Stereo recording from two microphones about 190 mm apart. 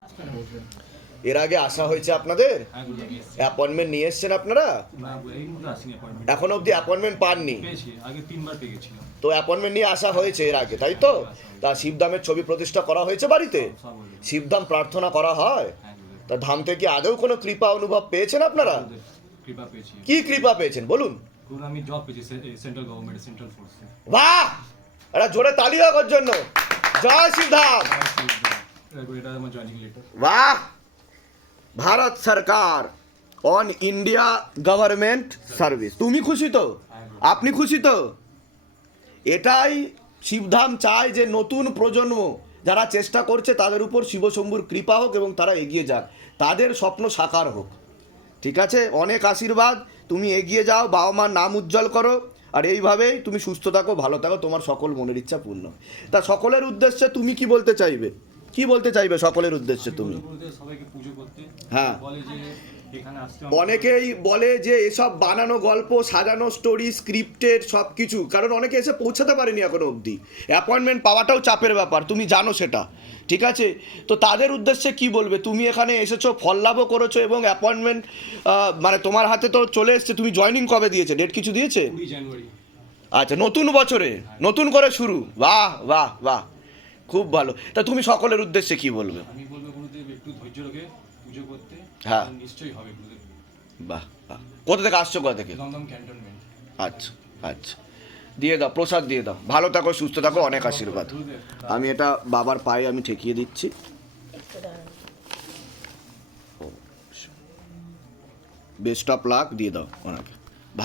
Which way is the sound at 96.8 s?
25° left (ahead or behind).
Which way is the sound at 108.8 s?
35° left (ahead or behind).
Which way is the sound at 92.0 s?
30° left (ahead or behind).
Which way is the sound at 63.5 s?
50° left (ahead or behind).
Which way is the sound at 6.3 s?
45° left (ahead or behind).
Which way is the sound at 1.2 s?
40° left (ahead or behind).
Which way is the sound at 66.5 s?
50° left (ahead or behind).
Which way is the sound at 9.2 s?
40° left (ahead or behind).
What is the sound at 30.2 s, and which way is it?
Speech, 5° left (ahead or behind).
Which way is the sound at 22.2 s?
15° left (ahead or behind).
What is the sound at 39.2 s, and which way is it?
A man's voice, 35° left (ahead or behind).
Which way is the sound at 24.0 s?
40° left (ahead or behind).